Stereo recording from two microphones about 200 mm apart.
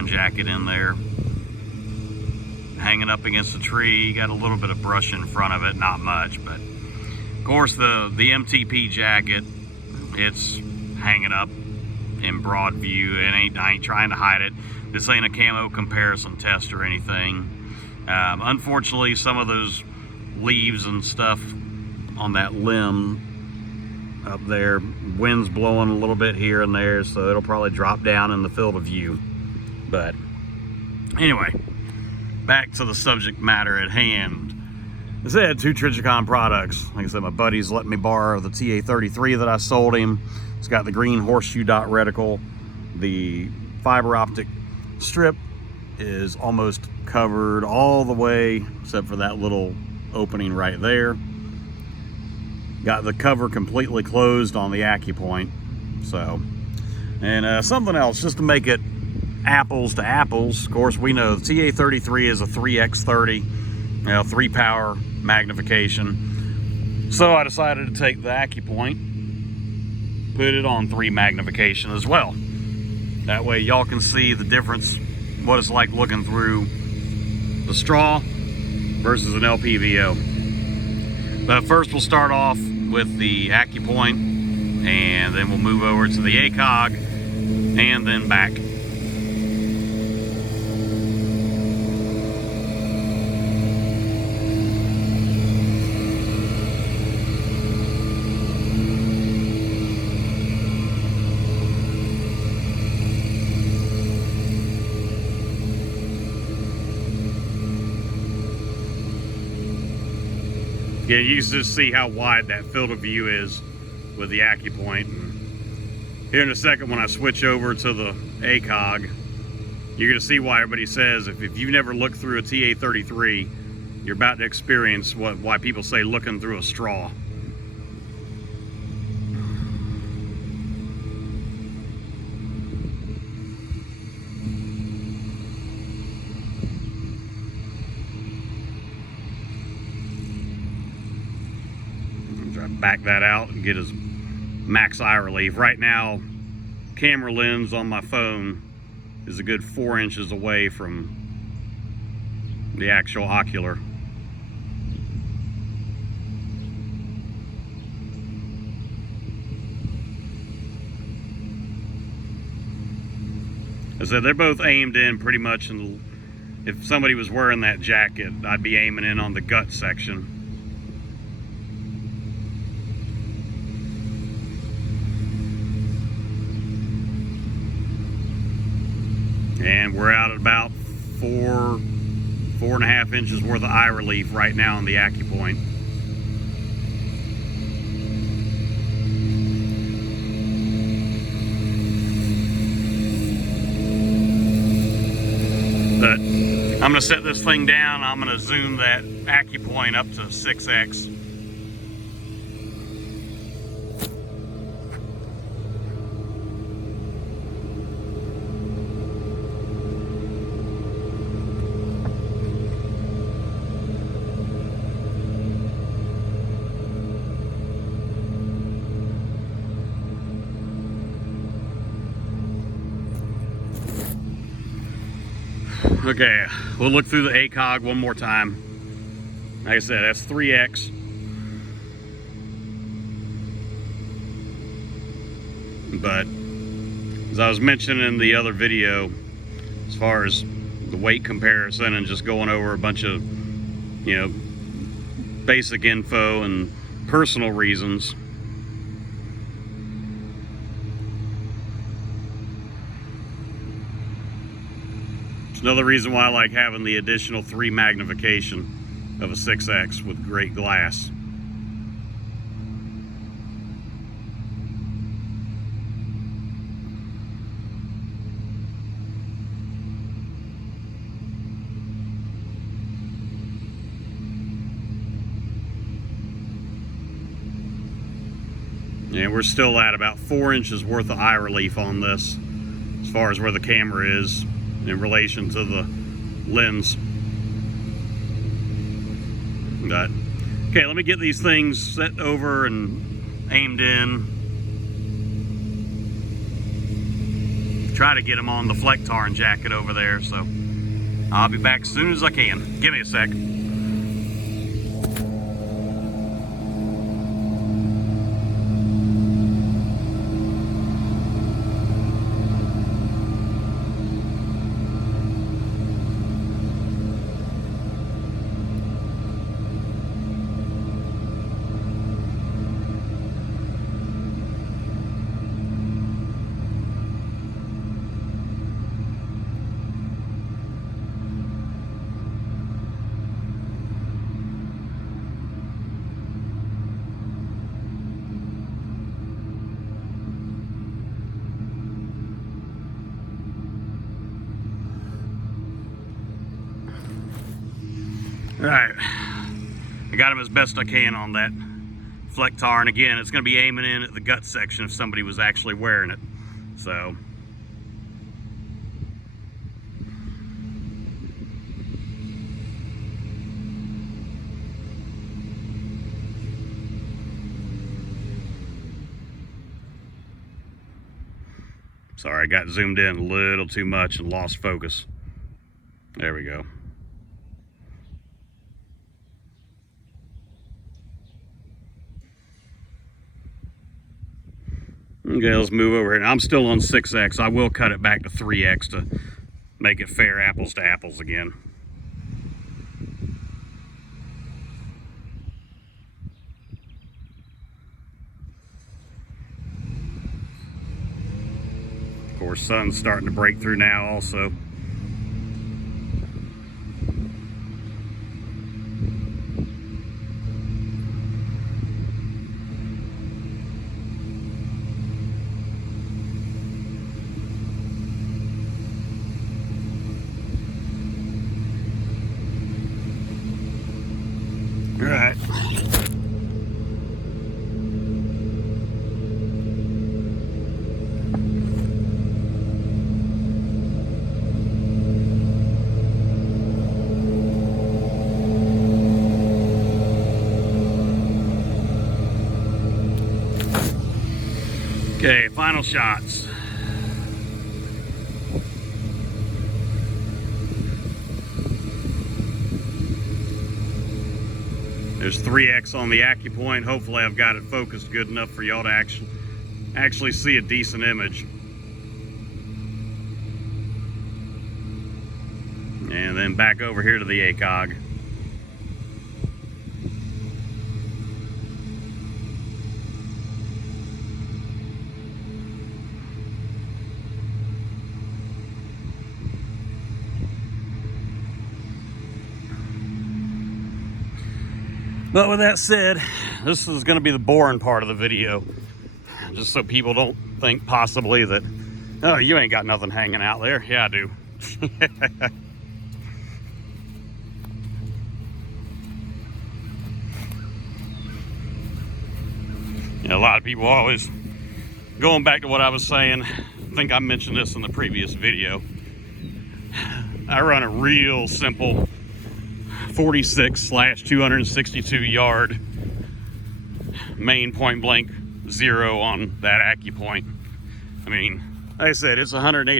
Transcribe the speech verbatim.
jacket in there, hanging up against a tree. Got a little bit of brush in front of it, not much, but of course the the M T P jacket, it's hanging up in broad view. It ain't I ain't trying to hide it. This ain't a camo comparison test or anything. Um, unfortunately, some of those leaves and stuff on that limb up there, wind's blowing a little bit here and there, so it'll probably drop down in the field of view. But anyway, back to the subject matter at hand. I said two Trijicon products. Like I said, my buddy's let me borrow the T A thirty-three that I sold him. It's got the green horseshoe dot reticle. The fiber optic strip is almost covered all the way except for that little opening right there. Got the cover completely closed on the AccuPoint. So, and uh, something else just to make it apples to apples. Of course, we know the T A thirty-three is a three by thirty, you know, three power magnification. So I decided to take the AccuPoint, put it on three magnification as well. That way y'all can see the difference, what it's like looking through the straw versus an L P V O. But first we'll start off with the AccuPoint, and then we'll move over to the A C O G, and then back. Yeah, you can just see how wide that field of view is with the AccuPoint. And here in a second, when I switch over to the A C O G, you're going to see why everybody says if, if you've never looked through a T A thirty-three, you're about to experience what why people say looking through a straw. Back that out and get his max eye relief. Right now, camera lens on my phone is a good four inches away from the actual ocular. I said they're both aimed in pretty much in the, if somebody was wearing that jacket, I'd be aiming in on the gut section. And we're out at about four, four and a half inches worth of eye relief right now on the AccuPoint. But I'm gonna set this thing down. I'm gonna zoom that AccuPoint up to six X. Okay, we'll look through the A C O G one more time. Like I said, that's three X. But as I was mentioning in the other video, as far as the weight comparison and just going over a bunch of, you know, basic info and personal reasons, another reason why I like having the additional three magnification of a six X with great glass. And we're still at about four inches worth of eye relief on this as far as where the camera is in relation to the lens. But, okay, let me get these things set over and aimed in. Try to get them on the Flecktarn jacket over there, so I'll be back as soon as I can. Give me a sec. Alright, I got him as best I can on that Flecktarn. Again, it's going to be aiming in at the gut section if somebody was actually wearing it. So, sorry, I got zoomed in a little too much and lost focus. There we go. Okay, let's move over here. I'm still on six X. I will cut it back to three X to make it fair apples to apples again. Of course, sun's starting to break through now also. Right. Okay, final shots. There's three X on the AccuPoint. Hopefully I've got it focused good enough for y'all to actually, actually see a decent image. And then back over here to the ACOG. But with that said, this is going to be the boring part of the video. Just so people don't think possibly that, oh, you ain't got nothing hanging out there. Yeah, I do. You know, a lot of people always, going back to what I was saying, I think I mentioned this in the previous video. I run a real simple forty-six slash two sixty-two yard main point blank zero on that AccuPoint. I mean, like I said, it's one hundred eighty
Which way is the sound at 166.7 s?
5° left (ahead or behind).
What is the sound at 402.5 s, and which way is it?
Speech, 10° left (ahead or behind).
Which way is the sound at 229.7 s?
10° left (ahead or behind).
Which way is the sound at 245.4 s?
5° left (ahead or behind).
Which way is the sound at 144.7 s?
5° left (ahead or behind).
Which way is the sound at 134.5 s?
55° left (ahead or behind).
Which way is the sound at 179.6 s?
10° left (ahead or behind).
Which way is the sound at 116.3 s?
10° left (ahead or behind).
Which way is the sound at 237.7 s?
5° left (ahead or behind).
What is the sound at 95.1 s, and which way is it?
Vehicle, 45° left (ahead or behind).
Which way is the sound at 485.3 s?
10° left (ahead or behind).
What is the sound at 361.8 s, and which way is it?
Vehicle, 55° left (ahead or behind).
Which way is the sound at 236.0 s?
5° left (ahead or behind).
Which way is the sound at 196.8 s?
Centre (ahead or behind).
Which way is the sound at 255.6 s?
10° left (ahead or behind).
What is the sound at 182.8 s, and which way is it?
Speech, 10° left (ahead or behind).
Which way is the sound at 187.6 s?
55° left (ahead or behind).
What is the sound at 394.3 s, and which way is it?
Vehicle, 55° left (ahead or behind).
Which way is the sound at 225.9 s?
5° left (ahead or behind).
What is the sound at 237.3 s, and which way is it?
Speech, 5° left (ahead or behind).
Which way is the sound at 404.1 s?
10° left (ahead or behind).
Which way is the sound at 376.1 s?
5° left (ahead or behind).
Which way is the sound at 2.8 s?
10° left (ahead or behind).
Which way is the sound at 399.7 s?
40° left (ahead or behind).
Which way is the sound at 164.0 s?
10° left (ahead or behind).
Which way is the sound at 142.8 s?
5° left (ahead or behind).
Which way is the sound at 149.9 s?
5° left (ahead or behind).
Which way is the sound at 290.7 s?
10° left (ahead or behind).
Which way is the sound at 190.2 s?
55° left (ahead or behind).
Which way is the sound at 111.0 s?
10° left (ahead or behind).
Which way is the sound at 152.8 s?
5° left (ahead or behind).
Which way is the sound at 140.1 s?
55° left (ahead or behind).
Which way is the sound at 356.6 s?
10° left (ahead or behind).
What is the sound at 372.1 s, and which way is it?
Speech, 5° left (ahead or behind).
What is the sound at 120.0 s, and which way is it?
Speech, 10° left (ahead or behind).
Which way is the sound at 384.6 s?
10° left (ahead or behind).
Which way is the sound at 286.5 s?
10° left (ahead or behind).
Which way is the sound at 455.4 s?
10° left (ahead or behind).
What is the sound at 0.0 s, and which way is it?
Speech, 10° left (ahead or behind).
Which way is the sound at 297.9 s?
10° left (ahead or behind).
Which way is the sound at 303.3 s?
55° left (ahead or behind).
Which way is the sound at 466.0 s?
10° left (ahead or behind).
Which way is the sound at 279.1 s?
10° left (ahead or behind).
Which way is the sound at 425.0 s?
15° left (ahead or behind).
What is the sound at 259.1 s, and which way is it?
Speech, 10° left (ahead or behind).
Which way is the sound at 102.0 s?
50° left (ahead or behind).